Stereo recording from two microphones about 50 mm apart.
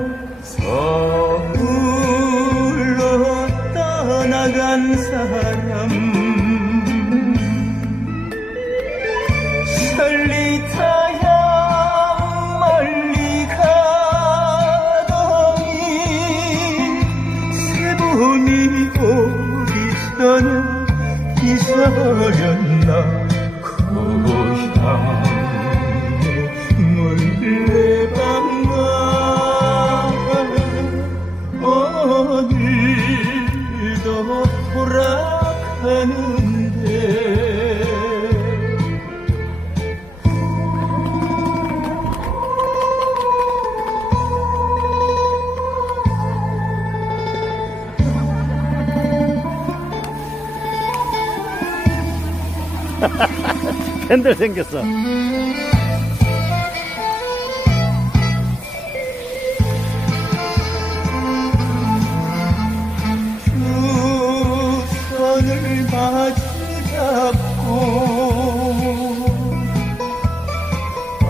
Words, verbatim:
서울로 떠나간 사람 설리타야 멀리 가더니 새봄이 오기 전에 잊어버렸나 고향에 물레방아 오늘도 돌아가는데 팬들 생겼어. 두 손을 마주 잡고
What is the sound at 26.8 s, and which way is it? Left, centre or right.
Music, centre.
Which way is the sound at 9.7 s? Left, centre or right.
Centre.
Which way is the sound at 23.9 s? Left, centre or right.
Centre.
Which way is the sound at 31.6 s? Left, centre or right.
Centre.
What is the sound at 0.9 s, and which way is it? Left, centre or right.
Music, left.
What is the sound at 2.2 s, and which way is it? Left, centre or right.
Music, centre.